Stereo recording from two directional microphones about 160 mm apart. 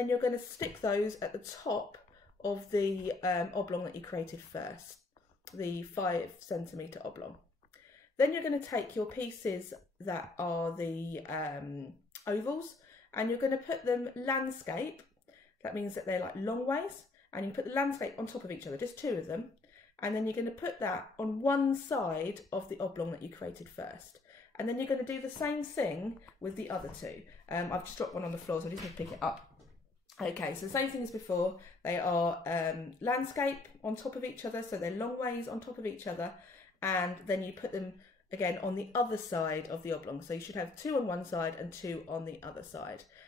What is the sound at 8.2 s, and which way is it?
Speech, 15° left (ahead or behind).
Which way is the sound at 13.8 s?
20° left (ahead or behind).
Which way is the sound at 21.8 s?
15° left (ahead or behind).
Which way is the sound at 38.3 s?
15° left (ahead or behind).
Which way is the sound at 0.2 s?
20° left (ahead or behind).